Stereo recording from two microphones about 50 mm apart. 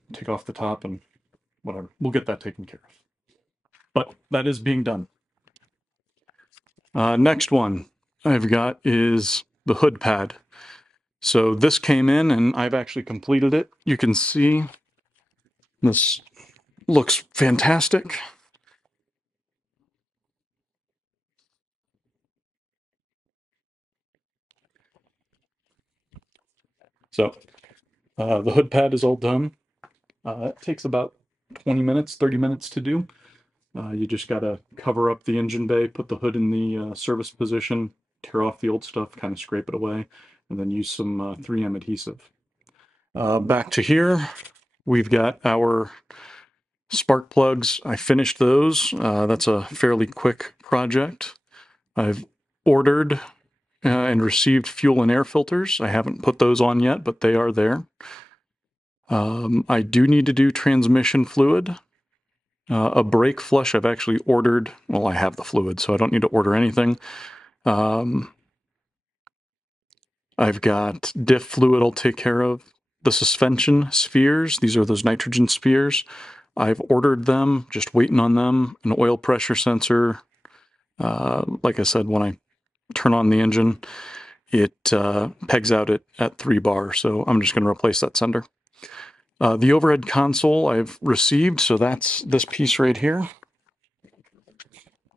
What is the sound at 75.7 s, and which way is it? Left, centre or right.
Speech, centre.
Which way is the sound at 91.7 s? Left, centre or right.
Left.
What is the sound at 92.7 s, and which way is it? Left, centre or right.
Speech, centre.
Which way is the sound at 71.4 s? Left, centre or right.
Centre.